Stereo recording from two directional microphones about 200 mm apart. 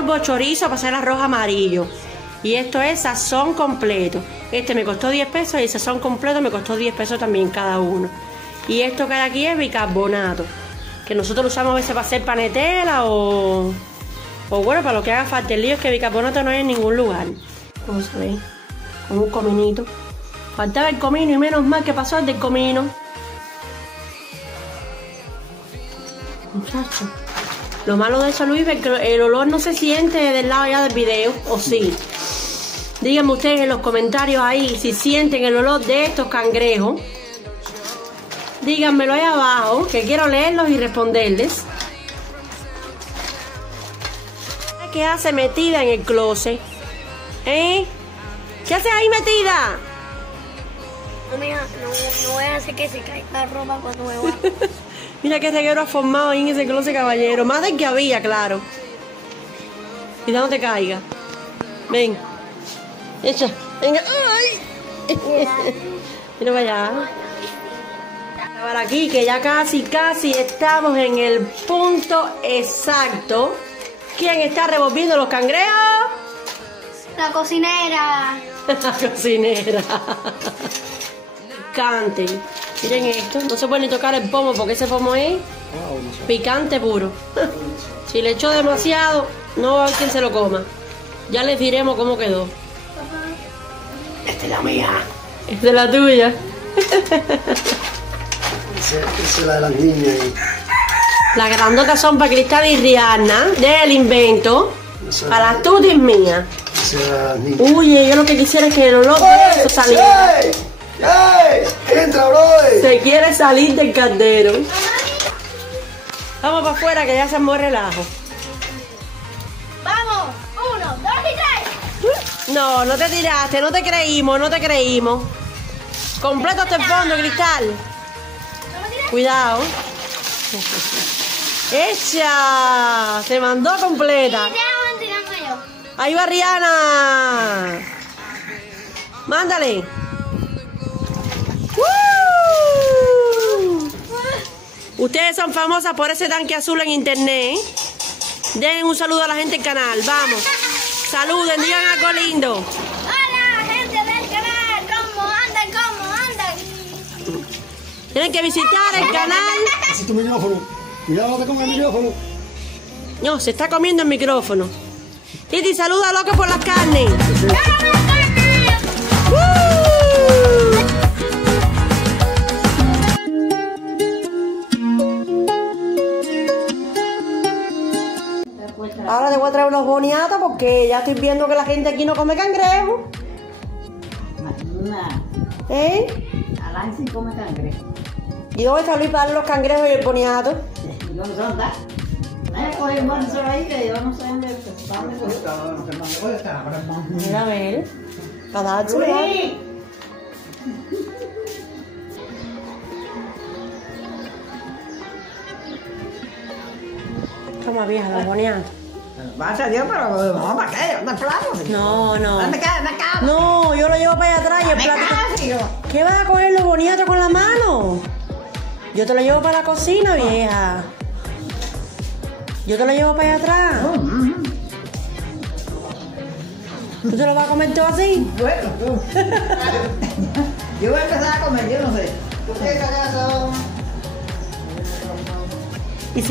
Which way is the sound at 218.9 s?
60° right (ahead or behind).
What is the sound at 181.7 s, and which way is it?
Speech, 50° left (ahead or behind).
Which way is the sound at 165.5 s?
Centre (ahead or behind).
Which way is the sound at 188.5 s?
10° left (ahead or behind).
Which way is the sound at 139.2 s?
Centre (ahead or behind).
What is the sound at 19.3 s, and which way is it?
A woman's voice, 5° left (ahead or behind).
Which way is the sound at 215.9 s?
60° right (ahead or behind).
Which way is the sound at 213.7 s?
65° right (ahead or behind).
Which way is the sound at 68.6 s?
5° left (ahead or behind).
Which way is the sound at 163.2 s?
Centre (ahead or behind).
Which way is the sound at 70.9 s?
Centre (ahead or behind).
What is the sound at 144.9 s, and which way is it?
Speech, centre (ahead or behind).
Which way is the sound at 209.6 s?
Centre (ahead or behind).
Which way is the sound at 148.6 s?
Centre (ahead or behind).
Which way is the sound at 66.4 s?
10° left (ahead or behind).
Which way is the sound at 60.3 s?
Centre (ahead or behind).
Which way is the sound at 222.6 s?
60° right (ahead or behind).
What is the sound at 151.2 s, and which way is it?
Speech, centre (ahead or behind).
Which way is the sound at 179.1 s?
10° left (ahead or behind).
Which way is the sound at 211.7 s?
60° right (ahead or behind).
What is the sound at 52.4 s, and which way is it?
Speech, 10° right (ahead or behind).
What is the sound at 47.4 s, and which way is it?
Music, centre (ahead or behind).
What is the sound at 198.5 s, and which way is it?
Speech, 15° left (ahead or behind).